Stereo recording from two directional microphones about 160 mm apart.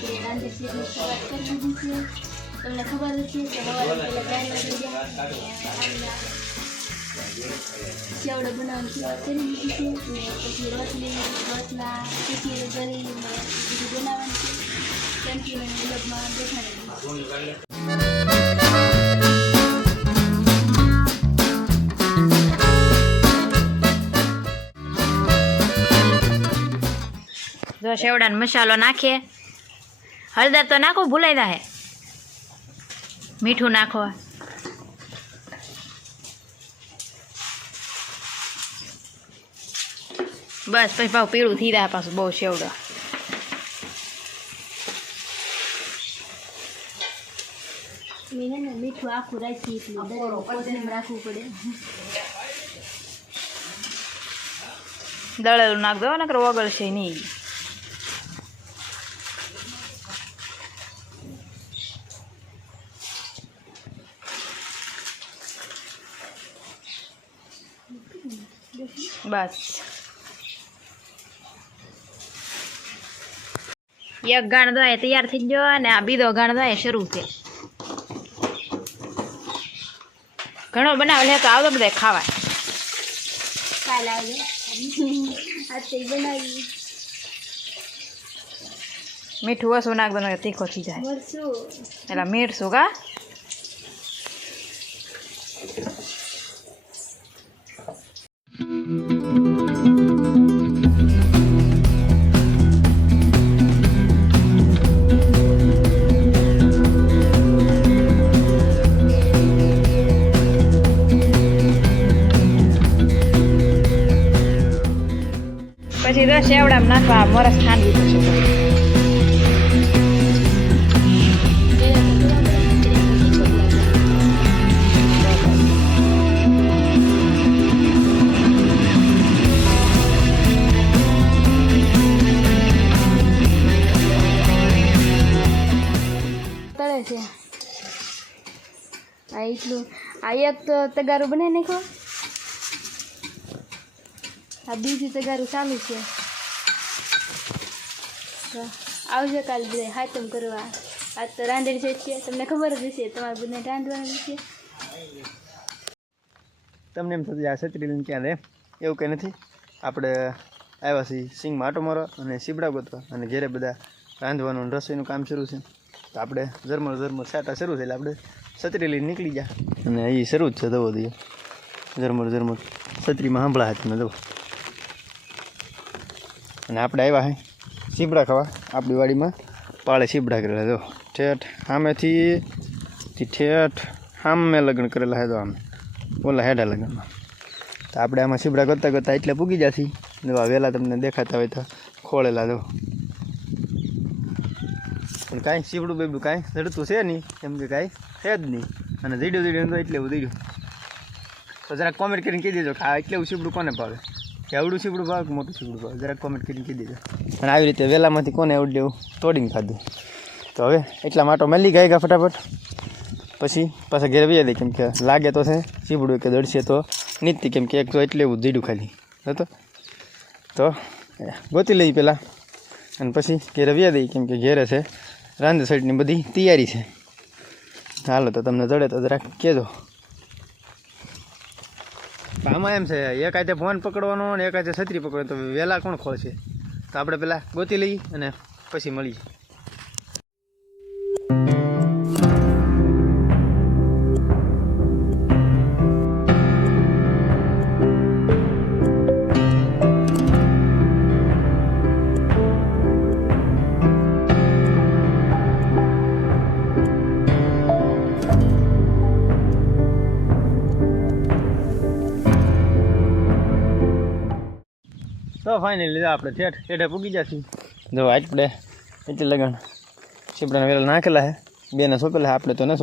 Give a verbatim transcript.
રાંધી શીખની શરૂઆત કરી દીધી છે. તમને ખબર જ છે કે સવારે પહેલાં ગ્રાઇન્ડર કરી ગયા ચેવડો બનાવવાની શરૂઆત કરી દીધી છે. ને પછી રોટલી રોટલા ખીચડી ગળી ને બધું બનાવવાનું છે. કન્ટિન્યુ વિલોગમાં દેખાડી જો સેવડાનો મસાલો નાખીએ. હળદર તો નાખો ભૂલાઈ જાય. મીઠું નાખો. બસ પછી ભાવ પીળું થઈ જાય પાછું બહુ સેવડો. મીઠું આખું રાખી રાખવું પડે. દળેલું નાખ દો નકર ઓગળશે નહીં. બસ એક ગાણ દોય તૈયાર થઈ ગયો અને આ બીજો ગાણ દોય શરૂ છે. ઘણો બનાવે લે તો આવતો બધા ખાવા. કાલ આવજો આજે બનાવી. મીઠું ઓછું નાખ દો તીખો થઈ જાય. મરચું એટલે મીઠું કા પછી તો સેવડામાં નાખવા મરસ ખાંડવી પડશે. તળે છે આ એટલું. આ એક તો તગારું બનાવી નાખો. આ બીજી તગારું ચાલુ છે. આવજો કાલે બધા હાથમ કરવા. આજ તો રાંધણ છે છે તમને ખબર જ હશે. તમારે બધાને રાંધવાનું છે. તમને એમ થતું આ છત્રી લઈને ક્યાં રહે એવું કંઈ નથી. આપણે આવ્યા છીએ સિંગમાં આટો મારવા અને સીબડા ગોતવા અને ઘેરે બધા રાંધવાનું રસોઈનું કામ શરૂ છે. તો આપણે ઝરમર ઝરમર સાટા શરૂ છે એટલે આપણે છત્રી લઈને નીકળી ગયા અને એ શરૂ જ છે. દવો દઈએ ઝરમર ઝરમર છત્રીમાં સાંભળા હાથમાં દવો. અને આપણે આવ્યા હે સીબડા ખાવા. આપણી વાડીમાં પાળે સીબડા કરેલા જો ઠેઠ સામેથી ઠેઠ સામે લગ્ન કરેલા હે તો આમ ઓલા હેડા લગ્નમાં. તો આપણે આમાં સીબડા કરતાં કરતાં એટલે પૂગી જશે. જો વહેલા તમને દેખાતા હોય તો ખોળેલા જો. પણ કાંઈ સીબડું બેબડું કાંઈ જડતું છે નહીં કેમ કે કાંઈ છે જ નહીં. અને જીડ્યું જીડ્યું તો એટલે એવું જીડ્યું. તો જરાક કોમેન્ટ કરીને કહી દેજો કે આ એટલે સીબડું કોને ભાવે. એવડું સીબડું ભાવ કે મોટું સીબડું ભાવ જરાક કોમેન્ટ કરીને કહી દેજો. અને આવી રીતે વહેલામાંથી કોને એવડું એવું તોડીને ખાધું. તો હવે એટલા માટો મળી ગયા ગયા ફટાફટ. પછી પાછા ઘેર વહી દે કેમ કે લાગે તો છે સીબડું કે દડશે તો નીતિ કેમ કે એક તો એટલે એવું જીડું ખાલી હતો. તો ગોતી લઈ પહેલાં અને પછી ઘેરે વહી દઈ કેમ કે ઘેરે છે રાંધ સાઈડની બધી તૈયારી છે. હાલો તો તમને જડે તો જરાક કહેજો. આમાં એમ છે એક હાથે ફોન પકડવાનો અને એક હાથે છત્રી પકડવાનો તો વહેલા કોણ ખોલશે. તો આપણે પહેલાં ગોતી લઈએ અને પછી મળીએ. તો ફાઇનલી આપણે ઠેઠ ઠેઠે પૂગી જશે. જો આપણે એટલે લગન સીપડાના વેલા નાખેલા છે બેને સોંપેલા આપણે તો ન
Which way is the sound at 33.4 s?
10° right (ahead or behind).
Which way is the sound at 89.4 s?
Centre (ahead or behind).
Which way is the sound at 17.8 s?
Centre (ahead or behind).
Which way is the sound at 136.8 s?
20° right (ahead or behind).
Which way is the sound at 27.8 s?
10° right (ahead or behind).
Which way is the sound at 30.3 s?
10° right (ahead or behind).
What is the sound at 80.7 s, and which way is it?
Speech, 5° right (ahead or behind).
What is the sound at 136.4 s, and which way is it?
Music, centre (ahead or behind).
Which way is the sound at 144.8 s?
10° right (ahead or behind).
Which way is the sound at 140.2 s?
15° right (ahead or behind).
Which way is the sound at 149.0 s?
5° right (ahead or behind).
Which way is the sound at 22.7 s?
Centre (ahead or behind).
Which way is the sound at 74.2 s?
5° right (ahead or behind).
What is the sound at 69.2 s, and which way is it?
Speech, 5° right (ahead or behind).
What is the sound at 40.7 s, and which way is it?
Speech, 10° right (ahead or behind).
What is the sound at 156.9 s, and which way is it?
Speech, 10° right (ahead or behind).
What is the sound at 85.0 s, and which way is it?
Speech, 5° left (ahead or behind).